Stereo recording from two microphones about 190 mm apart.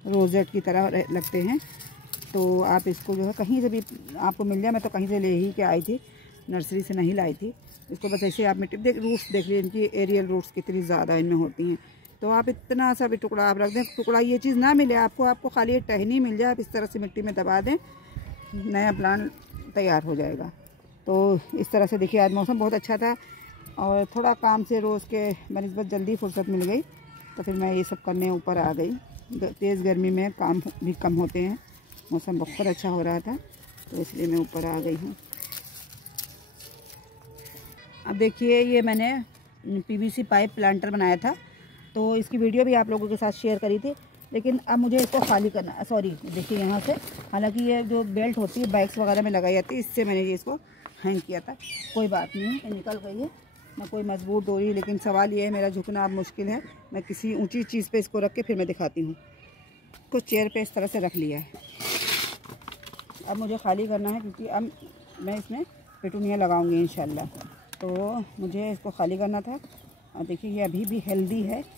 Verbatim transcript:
Rosette की तरह लगते हैं। तो आप इसको जो है कहीं से भी आपको मिल जाए, मैं तो कहीं से ले ही के आई थी, नर्सरी से नहीं लाई थी। इसको बस ऐसे आप मिट्टी देख, रूट्स देख लीजिए इनकी, एरियल रूट्स कितनी ज़्यादा इनमें होती हैं। तो आप इतना सा भी टुकड़ा आप रख दें, टुकड़ा ये चीज़ ना मिले आपको, आपको खाली एक टहनी मिल जाए, आप इस तरह से मिट्टी में दबा दें, नया प्लांट तैयार हो जाएगा। तो इस तरह से देखिए आज मौसम बहुत अच्छा था और थोड़ा काम से रोज़ के बनिस्बत जल्दी फुर्सत मिल गई, तो फिर मैं ये सब करने ऊपर आ गई। तेज़ गर्मी में काम भी कम होते हैं, मौसम बहुत अच्छा हो रहा था तो इसलिए मैं ऊपर आ गई हूँ। अब देखिए ये मैंने पीवीसी पाइप प्लांटर बनाया था, तो इसकी वीडियो भी आप लोगों के साथ शेयर करी थी, लेकिन अब मुझे इसको खाली करना, सॉरी देखिए यहाँ से, हालांकि ये जो बेल्ट होती है बाइक्स वगैरह में लगाई जाती है, इससे मैंने ये इसको हैंग किया था। कोई बात नहीं है, निकल गई है ना, कोई मजबूत हो रही, लेकिन सवाल ये है मेरा झुकना अब मुश्किल है। मैं किसी ऊंची चीज़ पे इसको रख के फिर मैं दिखाती हूँ। कुछ चेयर पे इस तरह से रख लिया है। अब मुझे खाली करना है क्योंकि अब मैं इसमें पेटूनिया लगाऊंगी इंशाल्लाह, तो मुझे इसको खाली करना था। और देखिए ये अभी भी हेल्दी है,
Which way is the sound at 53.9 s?
40° left (ahead or behind).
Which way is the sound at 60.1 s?
50° left (ahead or behind).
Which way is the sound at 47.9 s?
40° left (ahead or behind).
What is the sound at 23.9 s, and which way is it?
A woman's voice, 40° left (ahead or behind).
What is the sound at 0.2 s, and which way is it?
Speech, 50° left (ahead or behind).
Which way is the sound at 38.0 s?
55° left (ahead or behind).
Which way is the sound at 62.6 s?
30° left (ahead or behind).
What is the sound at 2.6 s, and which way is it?
Speech, 55° left (ahead or behind).